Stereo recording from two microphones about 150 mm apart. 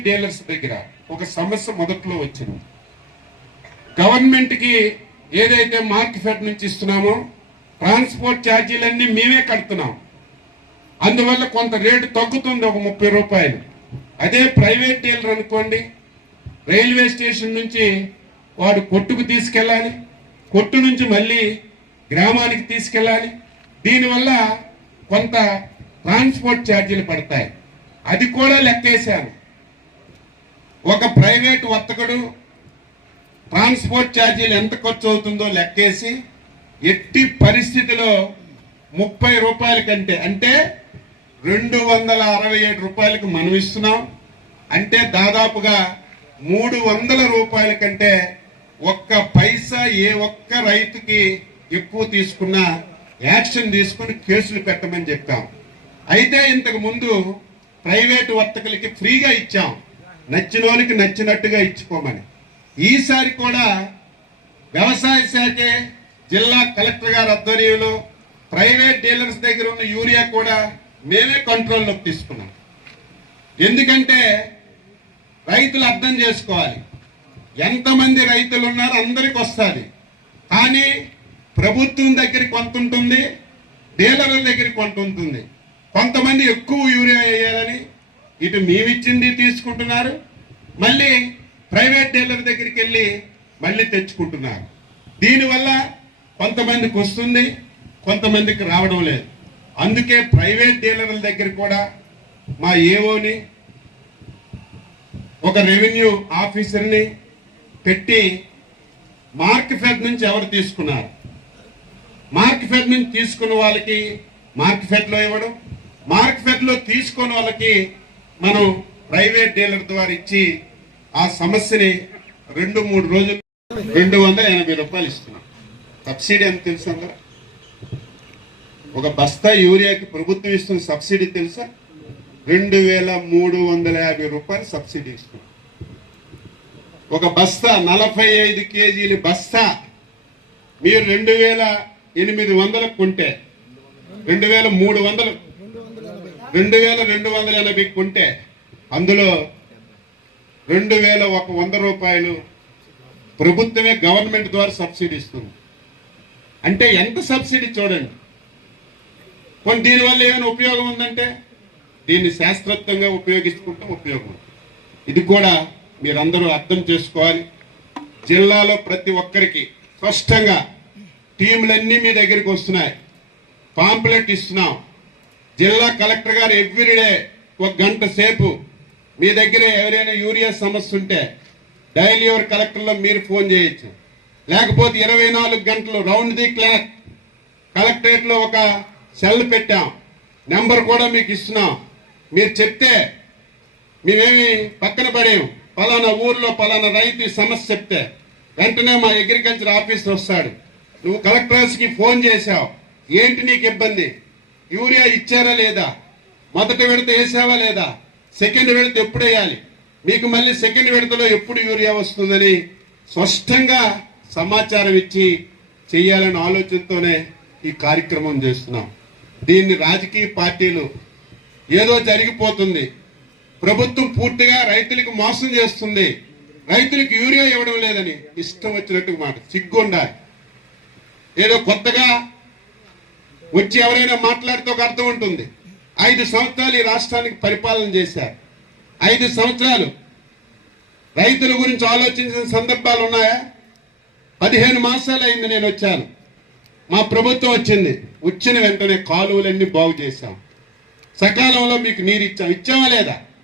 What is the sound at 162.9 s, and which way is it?
A man's voice, 35° right (ahead or behind).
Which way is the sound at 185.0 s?
40° right (ahead or behind).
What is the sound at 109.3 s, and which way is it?
A man's voice, 80° right.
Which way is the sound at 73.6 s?
80° right.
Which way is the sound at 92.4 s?
70° right (ahead or behind).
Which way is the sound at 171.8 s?
35° right (ahead or behind).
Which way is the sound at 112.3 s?
90° right.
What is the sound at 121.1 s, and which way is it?
A man's voice, 85° right.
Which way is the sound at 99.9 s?
80° right.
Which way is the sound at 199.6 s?
35° right (ahead or behind).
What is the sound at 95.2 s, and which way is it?
Speech, 75° right (ahead or behind).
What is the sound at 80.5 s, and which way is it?
Speech, 65° right (ahead or behind).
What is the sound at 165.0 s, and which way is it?
A man's voice, 40° right (ahead or behind).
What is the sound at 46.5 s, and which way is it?
A man's voice, 80° right.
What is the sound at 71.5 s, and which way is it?
A man's voice, 90° right.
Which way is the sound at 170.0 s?
35° right (ahead or behind).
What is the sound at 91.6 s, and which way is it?
Speech, 70° right (ahead or behind).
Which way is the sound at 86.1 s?
70° right (ahead or behind).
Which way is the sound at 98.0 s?
90° right.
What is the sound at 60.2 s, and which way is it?
A man's voice, 70° right (ahead or behind).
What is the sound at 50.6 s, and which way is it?
A man's voice, 75° right (ahead or behind).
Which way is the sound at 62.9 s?
75° right (ahead or behind).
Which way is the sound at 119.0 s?
80° right.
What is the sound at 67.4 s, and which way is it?
A man's voice, 35° right (ahead or behind).